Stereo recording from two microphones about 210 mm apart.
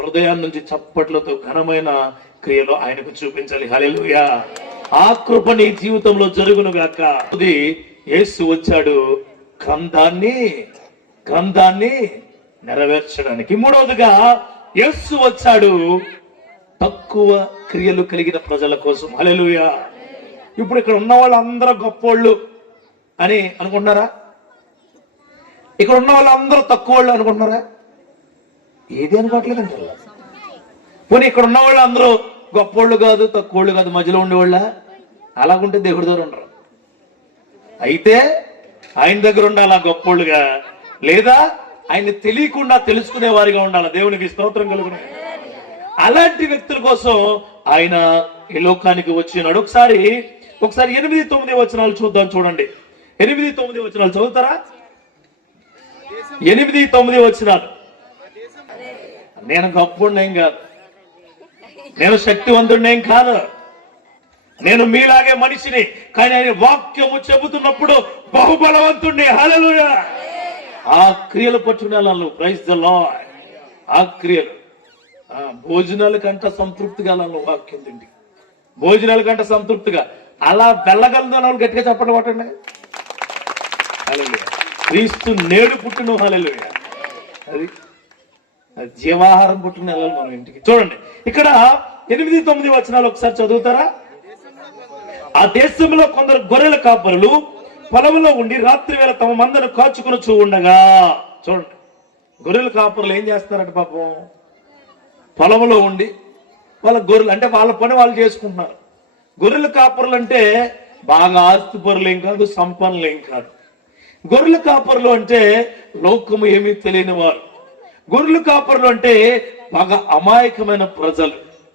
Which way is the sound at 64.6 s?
35° left (ahead or behind).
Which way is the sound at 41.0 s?
35° left (ahead or behind).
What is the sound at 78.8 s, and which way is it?
A man's voice, 35° left (ahead or behind).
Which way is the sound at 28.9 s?
40° left (ahead or behind).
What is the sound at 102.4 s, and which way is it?
A man's voice, 35° left (ahead or behind).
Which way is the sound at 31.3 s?
35° left (ahead or behind).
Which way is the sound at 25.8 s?
40° left (ahead or behind).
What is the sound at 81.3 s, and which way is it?
A man's voice, 35° left (ahead or behind).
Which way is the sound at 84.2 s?
10° right (ahead or behind).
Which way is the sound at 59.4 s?
35° left (ahead or behind).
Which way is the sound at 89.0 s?
35° left (ahead or behind).